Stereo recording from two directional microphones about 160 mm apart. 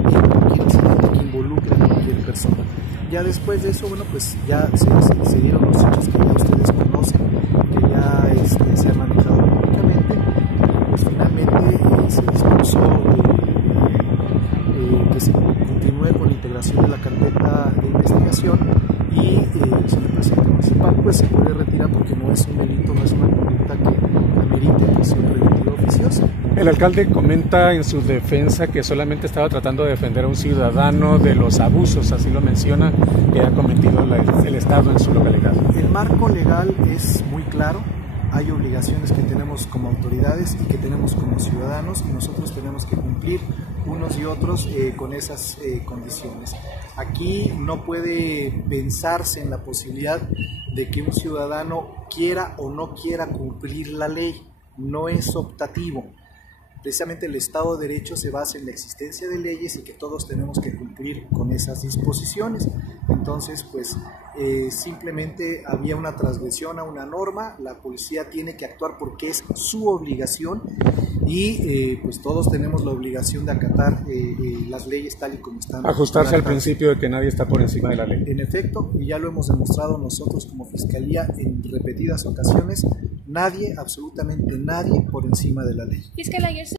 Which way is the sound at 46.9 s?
15° left (ahead or behind).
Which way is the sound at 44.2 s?
15° left (ahead or behind).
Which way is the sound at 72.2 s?
20° left (ahead or behind).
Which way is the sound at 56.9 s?
20° left (ahead or behind).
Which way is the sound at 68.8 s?
15° left (ahead or behind).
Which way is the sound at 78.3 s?
15° left (ahead or behind).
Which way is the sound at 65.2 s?
20° left (ahead or behind).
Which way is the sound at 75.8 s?
30° right (ahead or behind).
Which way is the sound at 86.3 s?
45° left (ahead or behind).